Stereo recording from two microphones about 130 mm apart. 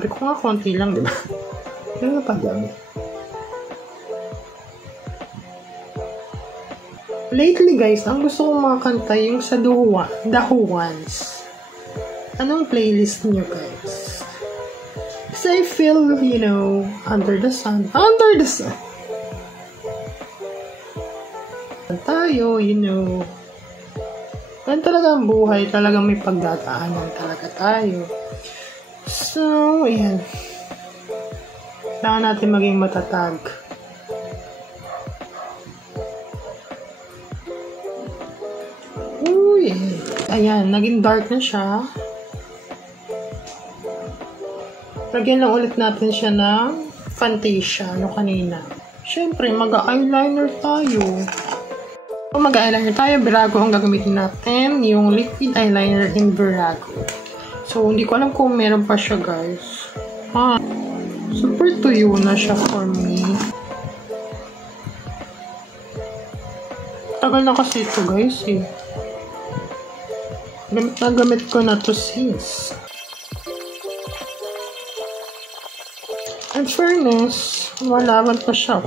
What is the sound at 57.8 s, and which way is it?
Speech, 10° left (ahead or behind).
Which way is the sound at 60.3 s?
10° left (ahead or behind).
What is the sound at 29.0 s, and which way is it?
A woman's voice, 15° left (ahead or behind).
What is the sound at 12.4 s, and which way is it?
Speech, 15° left (ahead or behind).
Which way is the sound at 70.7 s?
10° left (ahead or behind).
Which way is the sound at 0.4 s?
5° left (ahead or behind).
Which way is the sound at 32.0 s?
15° left (ahead or behind).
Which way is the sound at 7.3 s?
15° left (ahead or behind).